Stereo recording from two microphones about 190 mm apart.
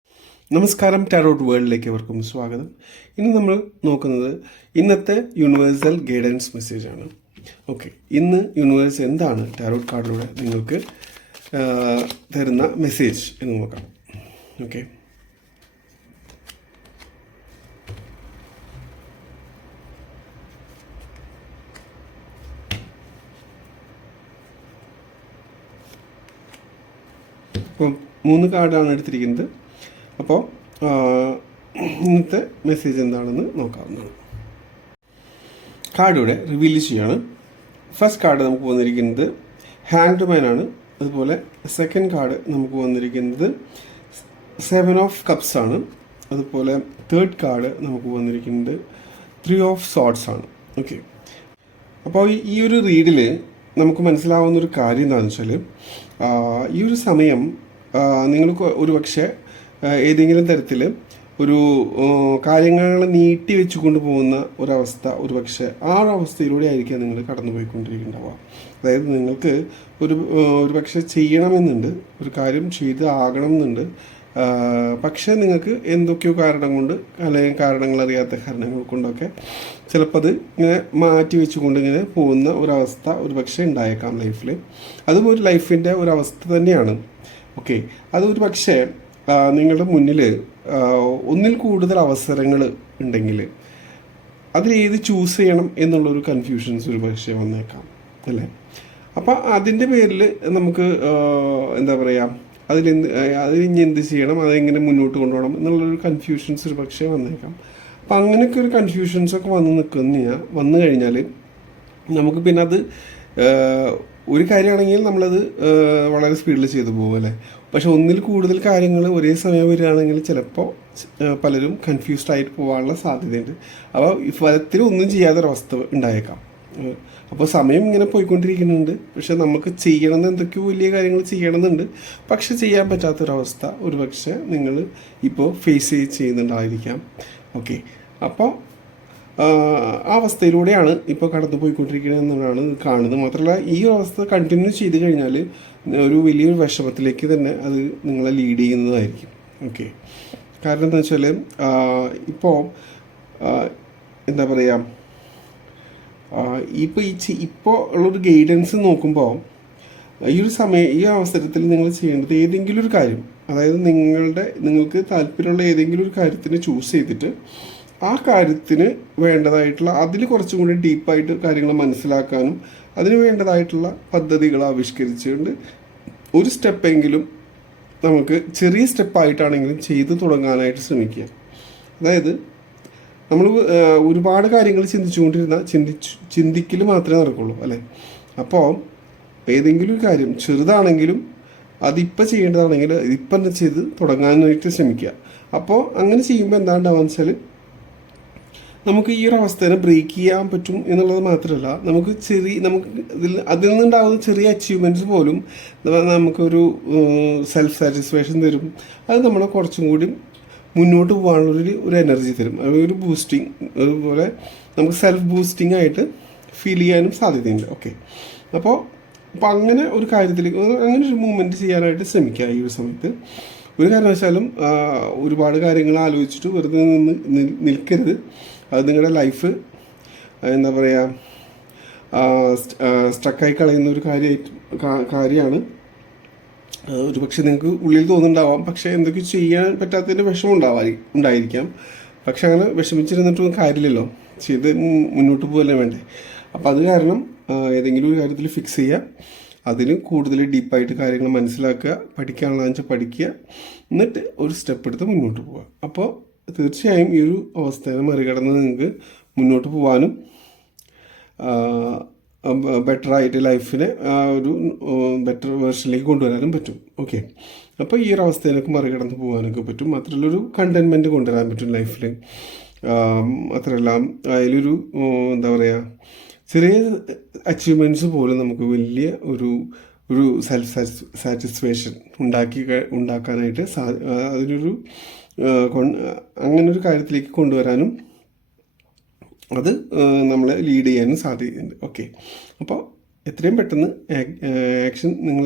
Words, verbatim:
നമസ്കാരം, ടാരോട്ട് വേൾഡിലേക്ക് അവർക്കും സ്വാഗതം. ഇനി നമ്മൾ നോക്കുന്നത് ഇന്നത്തെ യൂണിവേഴ്സൽ ഗൈഡൻസ് മെസ്സേജാണ്. ഓക്കെ, ഇന്ന് യൂണിവേഴ്സ് എന്താണ് ടാരോട്ട് കാർഡിലൂടെ നിങ്ങൾക്ക് തരുന്ന മെസ്സേജ് എന്ന് നോക്കാം. ഓക്കെ, അപ്പം മൂന്ന് കാർഡാണ് എടുത്തിരിക്കുന്നത്. അപ്പോൾ ഇന്നത്തെ മെസ്സേജ് എന്താണെന്ന് നോക്കാവുന്നതാണ്. കാർഡിവിടെ റിവീൽ ചെയ്യാണ്. ഫസ്റ്റ് കാർഡ് നമുക്ക് വന്നിരിക്കുന്നത് ഹാങ്ഡ് മാൻ ആണ്. അതുപോലെ സെക്കൻഡ് കാർഡ് നമുക്ക് വന്നിരിക്കുന്നത് സെവൻ ഓഫ് കപ്സ് ആണ്. അതുപോലെ തേർഡ് കാർഡ് നമുക്ക് വന്നിരിക്കുന്നത് ത്രീ ഓഫ് സോർഡ്സ് ആണ്. ഓക്കെ, അപ്പോൾ ഈ ഒരു റീഡിൽ നമുക്ക് മനസ്സിലാവുന്നൊരു കാര്യം എന്താണെന്ന് വെച്ചാൽ, ഈ ഒരു സമയം നിങ്ങൾക്ക് ഒരു പക്ഷേ ഏതെങ്കിലും തരത്തിൽ ഒരു കാര്യങ്ങൾ നീട്ടി വെച്ച് കൊണ്ടുപോകുന്ന ഒരവസ്ഥ, ഒരു പക്ഷേ ആ ഒരു അവസ്ഥയിലൂടെ ആയിരിക്കാം നിങ്ങൾ കടന്നു പോയിക്കൊണ്ടിരിക്കുന്നുണ്ടാവുക. അതായത് നിങ്ങൾക്ക് ഒരു ഒരു പക്ഷേ ചെയ്യണമെന്നുണ്ട്, ഒരു കാര്യം ചെയ്ത് ആകണം എന്നുണ്ട്, പക്ഷേ നിങ്ങൾക്ക് എന്തൊക്കെയോ കാരണം കൊണ്ട് അല്ലെങ്കിൽ കാരണങ്ങളറിയാത്ത കാരണങ്ങൾ കൊണ്ടൊക്കെ ചിലപ്പോൾ അത് ഇങ്ങനെ മാറ്റി വെച്ചുകൊണ്ട് ഇങ്ങനെ പോകുന്ന ഒരവസ്ഥ ഒരു പക്ഷേ ഉണ്ടായേക്കാം ലൈഫിൽ. അതും ഒരു ലൈഫിൻ്റെ ഒരവസ്ഥ തന്നെയാണ്. ഓക്കെ, അതൊരു പക്ഷേ നിങ്ങളുടെ മുന്നിൽ ഒന്നിൽ കൂടുതൽ അവസരങ്ങൾ ഉണ്ടെങ്കിൽ അതിലേത് ചൂസ് ചെയ്യണം എന്നുള്ളൊരു കൺഫ്യൂഷൻസ് ഒരു പക്ഷേ വന്നേക്കാം അല്ലേ. അപ്പം അതിൻ്റെ പേരിൽ നമുക്ക് എന്താ പറയുക, അതിലെന്ത് അതിന് എന്ത് ചെയ്യണം, അതെങ്ങനെ മുന്നോട്ട് കൊണ്ടുപോകണം എന്നുള്ളൊരു കൺഫ്യൂഷൻസ് ഒരു പക്ഷേ വന്നേക്കാം. അപ്പം അങ്ങനെയൊക്കെ ഒരു കൺഫ്യൂഷൻസൊക്കെ വന്ന് നിൽക്കുന്ന വന്നു കഴിഞ്ഞാൽ നമുക്ക് പിന്നെ അത് ഒരു കാര്യമാണെങ്കിൽ നമ്മളത് വളരെ സ്പീഡിൽ ചെയ്തു പോകും അല്ലേ. പക്ഷെ ഒന്നിൽ കൂടുതൽ കാര്യങ്ങൾ ഒരേ സമയം വരികയാണെങ്കിൽ ചിലപ്പോൾ പലരും കൺഫ്യൂസ്ഡ് ആയിട്ട് പോകാനുള്ള സാധ്യതയുണ്ട്. അപ്പോൾ ഫലത്തിൽ ഒന്നും ചെയ്യാത്തൊരവസ്ഥ ഉണ്ടായേക്കാം. അപ്പോൾ സമയം ഇങ്ങനെ പോയിക്കൊണ്ടിരിക്കുന്നുണ്ട്, പക്ഷെ നമുക്ക് ചെയ്യണമെന്ന് എന്തൊക്കെയോ വലിയ കാര്യങ്ങൾ ചെയ്യണമെന്നുണ്ട്, പക്ഷെ ചെയ്യാൻ പറ്റാത്തൊരവസ്ഥ ഒരു പക്ഷേ നിങ്ങൾ ഇപ്പോൾ ഫേസ് ചെയ്യുന്നുണ്ടായിരിക്കാം. ഓക്കെ, അപ്പോൾ ആ അവസ്ഥയിലൂടെയാണ് ഇപ്പോൾ കടന്നു പോയിക്കൊണ്ടിരിക്കുന്നത് എന്നാണ് കാണുന്നത്. മാത്രമല്ല ഈ അവസ്ഥ കണ്ടിന്യൂ ചെയ്ത് കഴിഞ്ഞാൽ ഒരു വലിയൊരു വിഷമത്തിലേക്ക് തന്നെ അത് നിങ്ങളെ ലീഡ് ചെയ്യുന്നതായിരിക്കും. ഓക്കെ, കാരണം എന്താ വെച്ചാൽ ഇപ്പോൾ എന്താ പറയുക, ഇപ്പോൾ ഈ ഇപ്പോൾ ഉള്ളൊരു ഗൈഡൻസ് നോക്കുമ്പോൾ ഈ ഒരു സമയം ഈ അവസരത്തിൽ നിങ്ങൾ ചെയ്യേണ്ടത് ഏതെങ്കിലും ഒരു കാര്യം, അതായത് നിങ്ങളുടെ നിങ്ങൾക്ക് താല്പര്യമുള്ള ഏതെങ്കിലും ഒരു കാര്യത്തിന് ചൂസ് ചെയ്തിട്ട് ആ കാര്യത്തിന് വേണ്ടതായിട്ടുള്ള അതിൽ കുറച്ചും കൂടി ഡീപ്പായിട്ട് കാര്യങ്ങൾ മനസ്സിലാക്കാനും അതിന് വേണ്ടതായിട്ടുള്ള പദ്ധതികൾ ആവിഷ്കരിച്ചുകൊണ്ട് ഒരു സ്റ്റെപ്പെങ്കിലും നമുക്ക് ചെറിയ സ്റ്റെപ്പായിട്ടാണെങ്കിലും ചെയ്ത് തുടങ്ങാനായിട്ട് ശ്രമിക്കുക. അതായത് നമ്മൾ ഒരുപാട് കാര്യങ്ങൾ ചിന്തിച്ചുകൊണ്ടിരുന്നാൽ ചിന്തിച്ചു ചിന്തിക്കൽ മാത്രമേ നടക്കുള്ളൂ അല്ലേ. അപ്പോൾ ഏതെങ്കിലും ഒരു കാര്യം ചെറുതാണെങ്കിലും അതിപ്പോൾ ചെയ്യേണ്ടതാണെങ്കിൽ ഇപ്പം തന്നെ ചെയ്ത് തുടങ്ങാനായിട്ട് ശ്രമിക്കുക. അപ്പോൾ അങ്ങനെ ചെയ്യുമ്പോൾ എന്താണ്ടാവുക വെച്ചാൽ നമുക്ക് ഈ ഒരു അവസ്ഥയെ ബ്രേക്ക് ചെയ്യാൻ പറ്റും എന്നുള്ളത് മാത്രമല്ല, നമുക്ക് ചെറിയ നമുക്ക് ഇതിൽ അതിൽ നിന്നുണ്ടാകുന്ന ചെറിയ അച്ചീവ്മെൻറ്റ്സ് പോലും നമുക്കൊരു സെൽഫ് സാറ്റിസ്ഫാക്ഷൻ തരും. അത് നമ്മളെ കുറച്ചും കൂടി മുന്നോട്ട് പോകാനുള്ളൊരു ഒരു എനർജി തരും, ഒരു ബൂസ്റ്റിങ്, അതുപോലെ നമുക്ക് സെൽഫ് ബൂസ്റ്റിംഗ് ആയിട്ട് ഫീൽ ചെയ്യാനും സാധ്യതയുണ്ട്. ഓക്കെ, അപ്പോൾ അപ്പോൾ അങ്ങനെ ഒരു കാര്യത്തിലേക്ക് അങ്ങനെ ഒരു മൂവ്മെൻറ്റ് ചെയ്യാനായിട്ട് ശ്രമിക്കുക. ഈ ഒരു സമയത്ത് ഒരു കാരണവശാലും ഒരുപാട് കാര്യങ്ങൾ ആലോചിച്ചിട്ട് വെറുതെ നിന്ന് നിൽക്കരുത്. അത് നിങ്ങളുടെ ലൈഫ് എന്താ പറയുക സ്റ്റക്കായി കളയുന്ന ഒരു കാര്യമായിട്ട് കാര്യമാണ്. ഒരു പക്ഷെ നിങ്ങൾക്ക് ഉള്ളിൽ തോന്നുന്നുണ്ടാവാം, പക്ഷേ എന്തൊക്കെ ചെയ്യാൻ പറ്റാത്തതിൻ്റെ വിഷമം ഉണ്ടാവാ ഉണ്ടായിരിക്കാം പക്ഷെ അങ്ങനെ വിഷമിച്ചിരുന്നിട്ടൊന്നും കാര്യമില്ലല്ലോ, ചെയ്ത് മുന്നോട്ട് പോകല്ലേ വേണ്ടേ. അപ്പം അത് കാരണം ഏതെങ്കിലും ഒരു കാര്യത്തിൽ ഫിക്സ് ചെയ്യുക, അതിന് കൂടുതൽ ഡീപ്പായിട്ട് കാര്യങ്ങൾ മനസ്സിലാക്കുക, പഠിക്കാനുള്ള വെച്ചാൽ പഠിക്കുക, എന്നിട്ട് ഒരു സ്റ്റെപ്പ് എടുത്ത് മുന്നോട്ട് പോവുക. അപ്പോൾ തീർച്ചയായും ഈ ഒരു അവസ്ഥയെ മറികടന്ന് നിങ്ങൾക്ക് മുന്നോട്ട് പോകാനും ബെറ്ററായിട്ട് ലൈഫിനെ ഒരു ബെറ്റർ വേർഷനിലേക്ക് കൊണ്ടുവരാനും പറ്റും. ഓക്കെ, അപ്പോൾ ഈ ഒരു അവസ്ഥയിലൊക്കെ മറികടന്ന് പോകാനൊക്കെ പറ്റും. മാത്രമല്ല ഒരു കണ്ടെയ്ൻമെൻറ്റ് കൊണ്ടുവരാൻ പറ്റും ലൈഫിൽ. മാത്രമല്ല അതിലൊരു എന്താ പറയുക ചെറിയ അച്ചീവ്മെൻറ്റ്സ് പോലും നമുക്ക് വലിയ ഒരു ഒരു സെൽഫ് സാറ്റിസ്ഫാക്ഷൻ ഉണ്ടാക്കി ഉണ്ടാക്കാനായിട്ട് സാ അതിനൊരു അങ്ങനൊരു കാര്യത്തിലേക്ക് കൊണ്ടുവരാനും അത് നമ്മളെ ലീഡ് ചെയ്യാനും സാധ്യതയുണ്ട്. ഓക്കെ, അപ്പോൾ എത്രയും പെട്ടെന്ന് ആക്ഷൻ നിങ്ങൾ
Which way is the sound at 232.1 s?
40° right (ahead or behind).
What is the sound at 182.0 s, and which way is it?
Speech, 40° right (ahead or behind).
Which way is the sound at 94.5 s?
40° right (ahead or behind).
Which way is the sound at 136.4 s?
40° right (ahead or behind).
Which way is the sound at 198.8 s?
35° right (ahead or behind).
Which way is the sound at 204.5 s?
40° right (ahead or behind).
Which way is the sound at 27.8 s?
40° right (ahead or behind).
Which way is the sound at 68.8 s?
40° right (ahead or behind).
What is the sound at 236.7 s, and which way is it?
Speech, 40° right (ahead or behind).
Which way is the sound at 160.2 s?
35° right (ahead or behind).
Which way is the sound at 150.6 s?
40° right (ahead or behind).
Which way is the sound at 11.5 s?
45° right (ahead or behind).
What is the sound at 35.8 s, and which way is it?
Speech, 35° right (ahead or behind).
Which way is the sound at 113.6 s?
40° right (ahead or behind).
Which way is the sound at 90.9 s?
35° right (ahead or behind).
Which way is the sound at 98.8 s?
40° right (ahead or behind).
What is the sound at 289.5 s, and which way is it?
Speech, 40° right (ahead or behind).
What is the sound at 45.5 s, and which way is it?
Mantra, 40° right (ahead or behind).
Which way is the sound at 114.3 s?
40° right (ahead or behind).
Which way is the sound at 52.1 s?
35° right (ahead or behind).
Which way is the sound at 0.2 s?
40° right (ahead or behind).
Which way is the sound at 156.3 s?
35° right (ahead or behind).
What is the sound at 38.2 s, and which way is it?
Speech, 30° right (ahead or behind).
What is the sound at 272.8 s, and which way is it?
Speech, 40° right (ahead or behind).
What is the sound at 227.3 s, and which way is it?
Speech, 35° right (ahead or behind).